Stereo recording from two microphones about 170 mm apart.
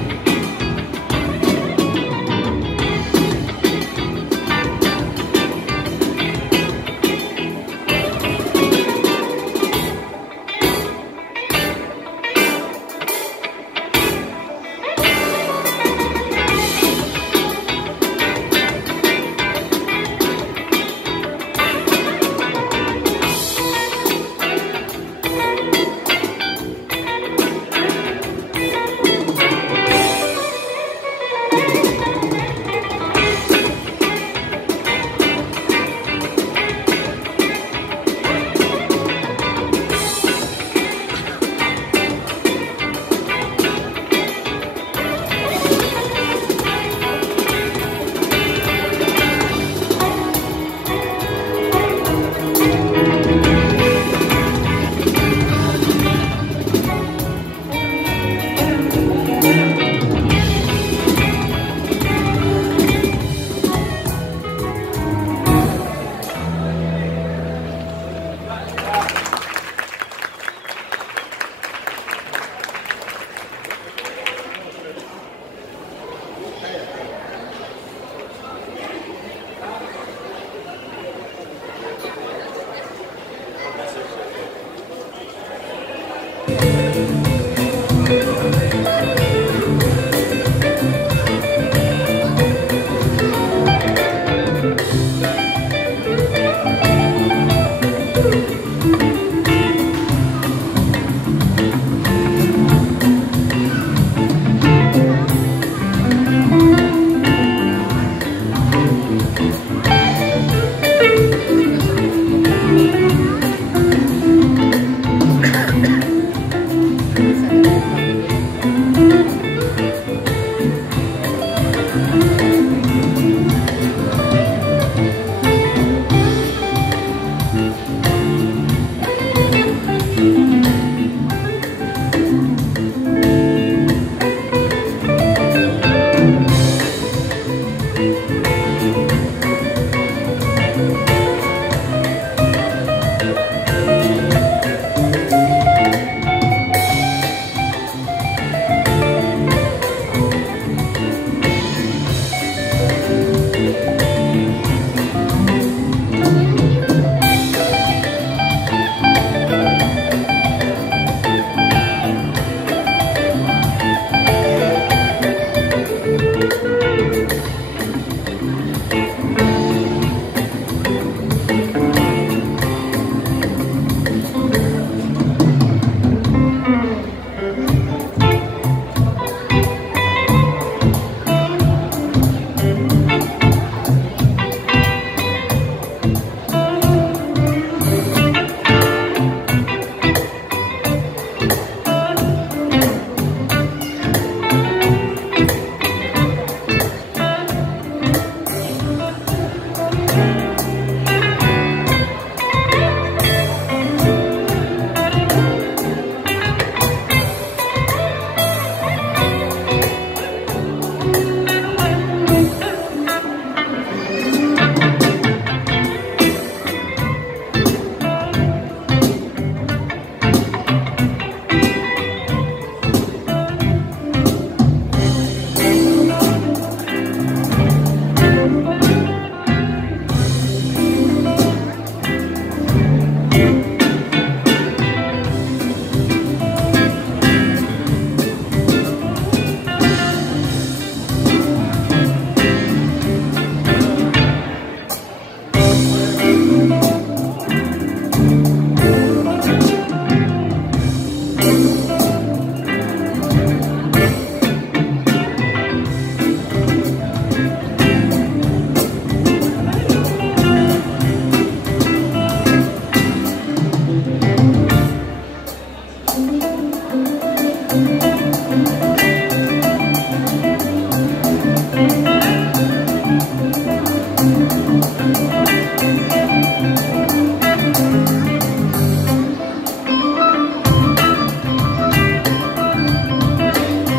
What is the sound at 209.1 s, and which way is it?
Music, 10° right (ahead or behind).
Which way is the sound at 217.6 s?
10° right (ahead or behind).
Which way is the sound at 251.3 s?
15° right (ahead or behind).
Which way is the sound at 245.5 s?
15° right (ahead or behind).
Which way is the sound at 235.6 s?
15° right (ahead or behind).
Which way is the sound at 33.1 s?
10° right (ahead or behind).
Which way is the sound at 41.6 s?
10° right (ahead or behind).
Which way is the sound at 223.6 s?
15° right (ahead or behind).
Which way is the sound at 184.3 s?
Centre (ahead or behind).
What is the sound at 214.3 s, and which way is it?
Music, 10° right (ahead or behind).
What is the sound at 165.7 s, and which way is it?
Music, 10° right (ahead or behind).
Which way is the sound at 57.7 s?
5° right (ahead or behind).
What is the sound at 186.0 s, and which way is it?
Music, 10° right (ahead or behind).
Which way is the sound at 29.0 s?
10° right (ahead or behind).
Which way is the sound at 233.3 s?
15° right (ahead or behind).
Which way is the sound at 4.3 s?
5° right (ahead or behind).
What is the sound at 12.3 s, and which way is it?
Music, 5° right (ahead or behind).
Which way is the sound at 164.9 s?
10° right (ahead or behind).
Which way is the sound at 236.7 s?
15° right (ahead or behind).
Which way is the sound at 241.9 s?
15° right (ahead or behind).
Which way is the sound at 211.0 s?
10° right (ahead or behind).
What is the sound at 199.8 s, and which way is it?
Music, 15° right (ahead or behind).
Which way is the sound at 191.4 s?
10° right (ahead or behind).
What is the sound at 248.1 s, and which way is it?
Music, 15° right (ahead or behind).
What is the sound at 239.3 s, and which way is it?
Music, 15° right (ahead or behind).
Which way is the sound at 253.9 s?
15° right (ahead or behind).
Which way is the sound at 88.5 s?
15° right (ahead or behind).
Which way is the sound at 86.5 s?
15° right (ahead or behind).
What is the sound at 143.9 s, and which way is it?
Music, 15° right (ahead or behind).